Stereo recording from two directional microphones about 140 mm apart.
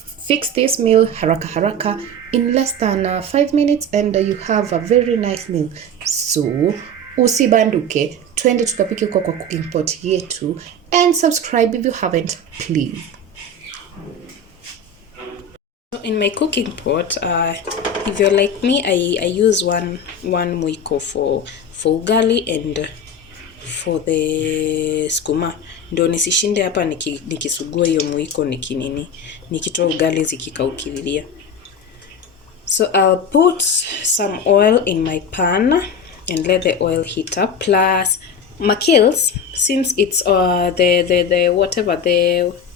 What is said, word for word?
Fix this meal haraka haraka in less than uh, five minutes and uh, you have a very nice meal. So usibanduke, twende tukapike kwa kwa cooking pot yetu, and subscribe if you haven't, please. In my cooking pot, uh, if you're like me, I, I use one one mwiko for for ugali and for the skuma. Ndo nisishinde hapa niki, nikisugua hiyo mwiko nikinini nikitoa ugali zikikaukililia. So I'll put some oil in my pan and let the oil heat up. Plus makills, since it's uh the the the whatever the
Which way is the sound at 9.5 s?
50° right (ahead or behind).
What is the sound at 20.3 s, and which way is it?
Speech, 90° left.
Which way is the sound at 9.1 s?
70° right (ahead or behind).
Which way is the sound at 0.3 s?
40° right (ahead or behind).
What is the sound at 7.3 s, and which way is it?
Speech, 55° right (ahead or behind).